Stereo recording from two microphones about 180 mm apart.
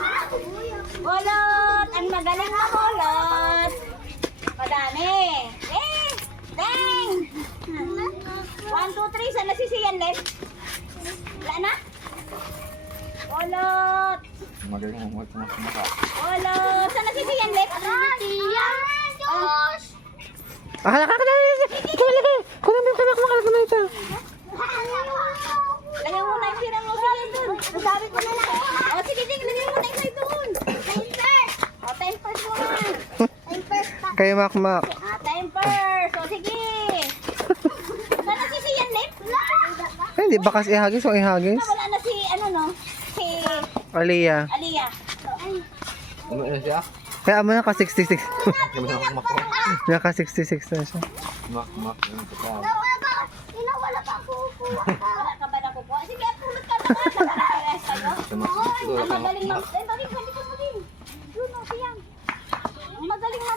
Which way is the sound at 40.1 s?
20° right (ahead or behind).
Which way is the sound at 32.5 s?
25° right (ahead or behind).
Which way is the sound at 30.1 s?
50° right (ahead or behind).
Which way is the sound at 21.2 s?
30° right (ahead or behind).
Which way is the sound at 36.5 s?
5° right (ahead or behind).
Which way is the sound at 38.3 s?
25° right (ahead or behind).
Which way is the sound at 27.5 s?
15° left (ahead or behind).